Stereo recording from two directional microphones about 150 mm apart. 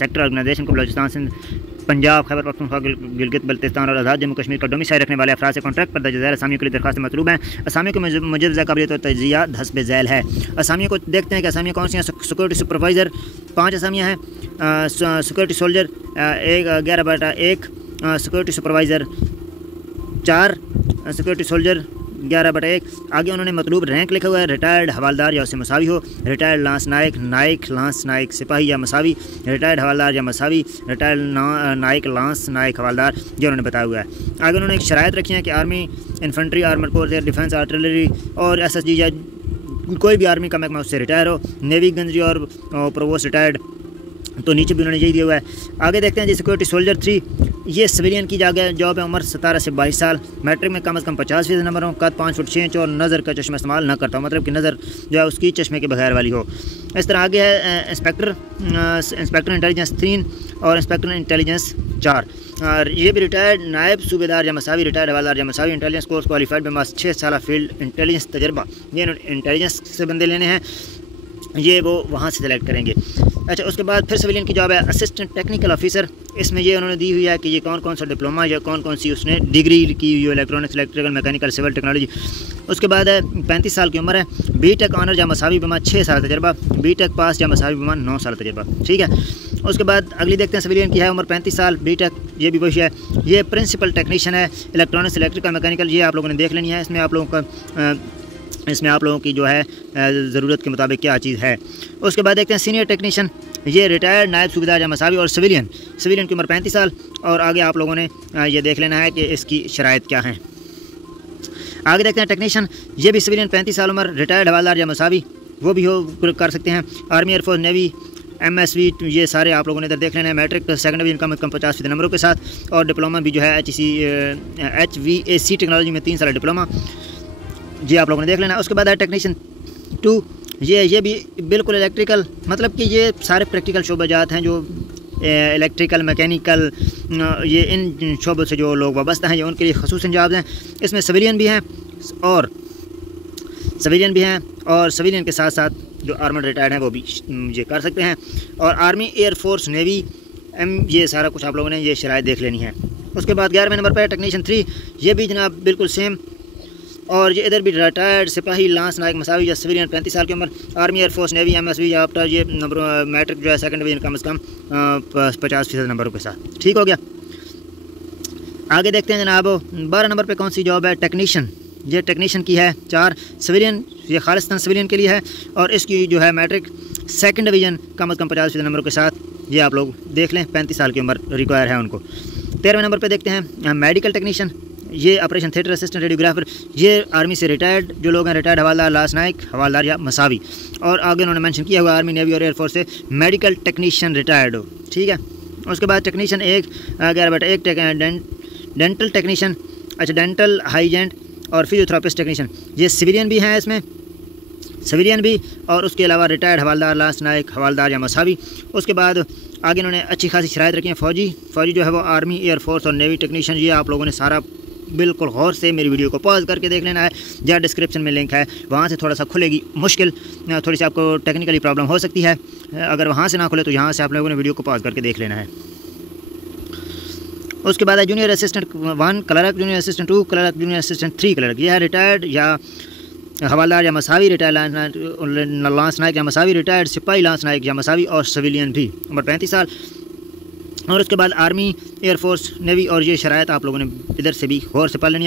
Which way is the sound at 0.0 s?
10° right (ahead or behind).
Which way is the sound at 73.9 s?
25° right (ahead or behind).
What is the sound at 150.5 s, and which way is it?
Speech, 25° right (ahead or behind).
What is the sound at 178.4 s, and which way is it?
Speech, 20° right (ahead or behind).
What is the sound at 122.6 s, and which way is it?
Speech, 30° right (ahead or behind).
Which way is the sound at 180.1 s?
10° right (ahead or behind).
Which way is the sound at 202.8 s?
25° right (ahead or behind).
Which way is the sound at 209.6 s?
15° right (ahead or behind).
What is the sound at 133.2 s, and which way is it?
Speech, 15° right (ahead or behind).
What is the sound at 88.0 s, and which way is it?
A man's voice, 15° right (ahead or behind).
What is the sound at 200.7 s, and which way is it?
A man's voice, 5° right (ahead or behind).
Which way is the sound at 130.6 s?
5° right (ahead or behind).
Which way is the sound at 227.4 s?
15° right (ahead or behind).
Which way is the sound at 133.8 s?
15° right (ahead or behind).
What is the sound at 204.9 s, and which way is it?
A man's voice, 25° right (ahead or behind).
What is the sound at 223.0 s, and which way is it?
A man's voice, 25° right (ahead or behind).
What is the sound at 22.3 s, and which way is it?
Speech, 10° right (ahead or behind).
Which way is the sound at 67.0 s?
25° right (ahead or behind).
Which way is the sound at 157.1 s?
20° right (ahead or behind).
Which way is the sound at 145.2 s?
20° right (ahead or behind).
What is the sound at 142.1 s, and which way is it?
Speech, 25° right (ahead or behind).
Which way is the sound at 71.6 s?
15° right (ahead or behind).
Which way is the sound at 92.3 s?
10° right (ahead or behind).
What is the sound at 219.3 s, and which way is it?
A man's voice, 10° right (ahead or behind).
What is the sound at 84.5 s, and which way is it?
Speech, 30° right (ahead or behind).